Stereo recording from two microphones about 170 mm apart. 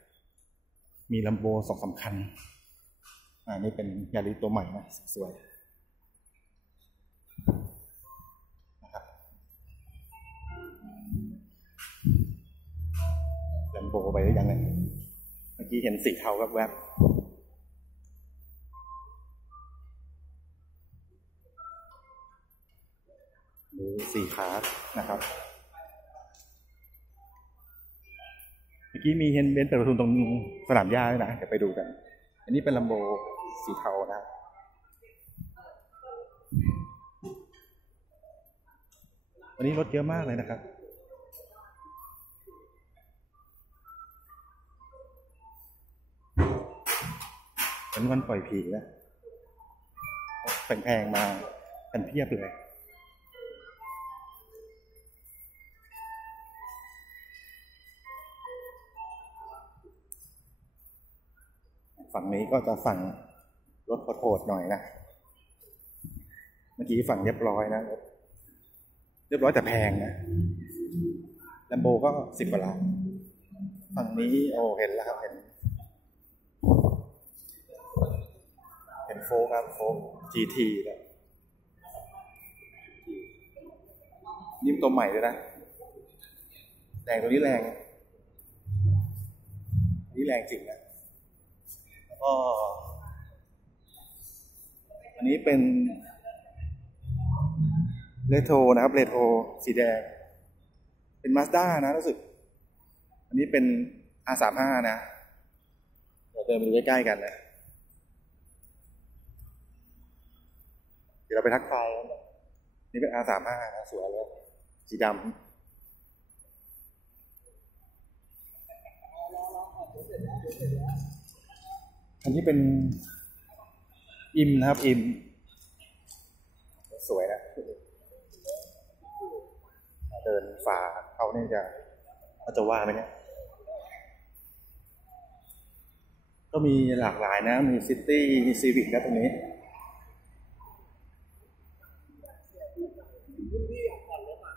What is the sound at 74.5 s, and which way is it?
A man's voice, 25° left (ahead or behind).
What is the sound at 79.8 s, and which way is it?
Speech, centre (ahead or behind).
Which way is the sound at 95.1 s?
15° left (ahead or behind).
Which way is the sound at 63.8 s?
20° left (ahead or behind).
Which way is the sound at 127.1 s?
15° left (ahead or behind).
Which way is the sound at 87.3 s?
Centre (ahead or behind).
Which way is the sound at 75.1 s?
15° left (ahead or behind).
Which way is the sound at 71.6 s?
25° left (ahead or behind).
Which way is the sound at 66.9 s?
15° left (ahead or behind).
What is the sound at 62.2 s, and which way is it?
Speech, 15° left (ahead or behind).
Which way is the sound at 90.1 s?
10° left (ahead or behind).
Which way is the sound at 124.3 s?
10° left (ahead or behind).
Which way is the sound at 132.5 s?
Centre (ahead or behind).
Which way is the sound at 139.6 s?
65° left (ahead or behind).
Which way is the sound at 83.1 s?
10° left (ahead or behind).